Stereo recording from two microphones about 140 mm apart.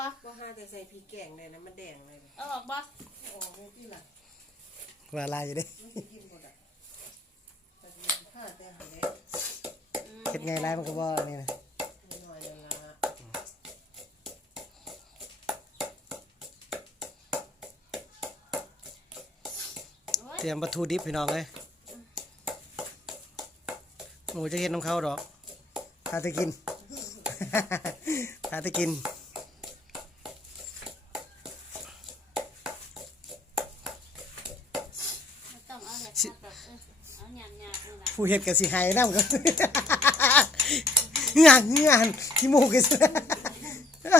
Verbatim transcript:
ก็ห้าแต่ใส่พริกแกงเลยนะมันแดงเลยเอาออกบ่ออกไม่กินละว่าลายอยู่ดิไม่กินหมดอ่ะแต่ห้าแต่หายเห็ดไงลายมันก็บ่นี่นะหน่อยละเตรียมวัตถุดิบพี่น้องเลยหมูจะเห็นน้องเขาดอกพาไปกินพาไปกินผู้เห็ดกับสีหายน้ำกันงานงานที่มูกัน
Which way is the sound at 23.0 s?
Centre (ahead or behind).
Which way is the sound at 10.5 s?
20° left (ahead or behind).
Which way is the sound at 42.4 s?
20° left (ahead or behind).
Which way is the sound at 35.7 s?
Centre (ahead or behind).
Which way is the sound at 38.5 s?
10° left (ahead or behind).